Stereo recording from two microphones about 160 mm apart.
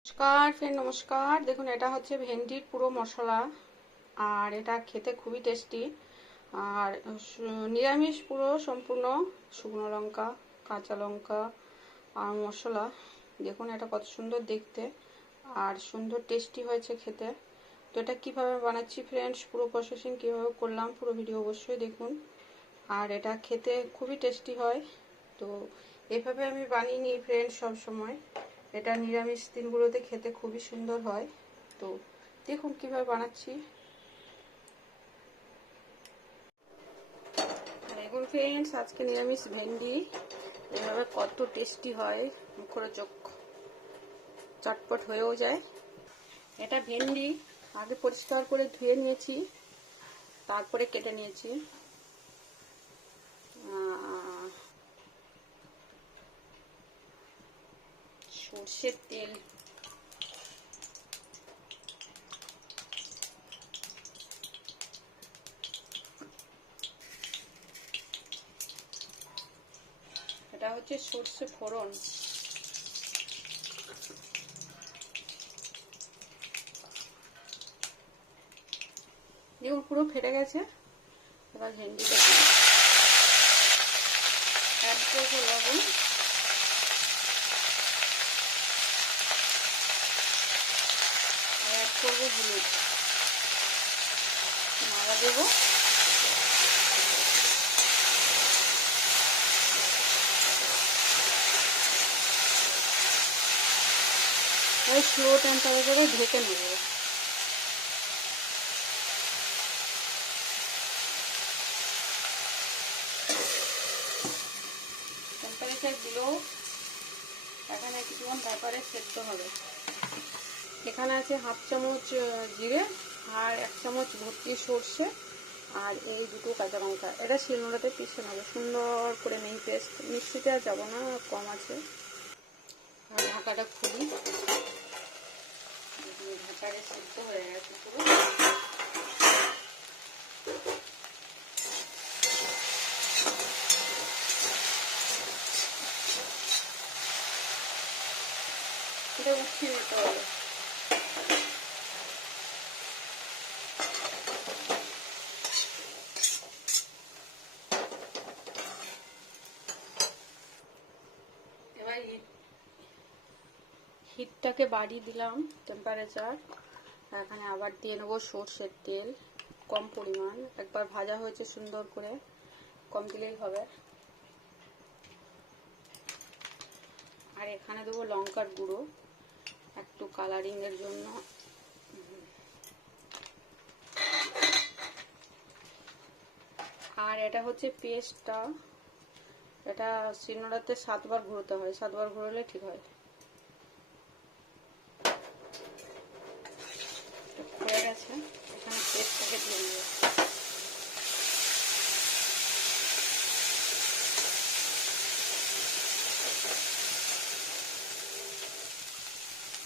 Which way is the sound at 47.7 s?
20° right (ahead or behind).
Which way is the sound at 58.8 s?
35° right (ahead or behind).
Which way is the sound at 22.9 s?
Centre (ahead or behind).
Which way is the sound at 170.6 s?
25° right (ahead or behind).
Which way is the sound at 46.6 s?
30° right (ahead or behind).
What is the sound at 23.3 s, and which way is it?
A woman's voice, centre (ahead or behind).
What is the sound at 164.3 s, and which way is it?
Speech, 35° right (ahead or behind).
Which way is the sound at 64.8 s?
10° left (ahead or behind).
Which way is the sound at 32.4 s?
Centre (ahead or behind).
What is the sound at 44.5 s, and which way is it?
Speech, 20° right (ahead or behind).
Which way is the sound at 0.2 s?
Centre (ahead or behind).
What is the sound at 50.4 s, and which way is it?
Speech, 25° right (ahead or behind).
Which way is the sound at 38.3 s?
30° right (ahead or behind).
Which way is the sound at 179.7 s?
35° right (ahead or behind).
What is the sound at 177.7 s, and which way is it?
Speech, 30° right (ahead or behind).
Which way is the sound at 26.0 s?
Centre (ahead or behind).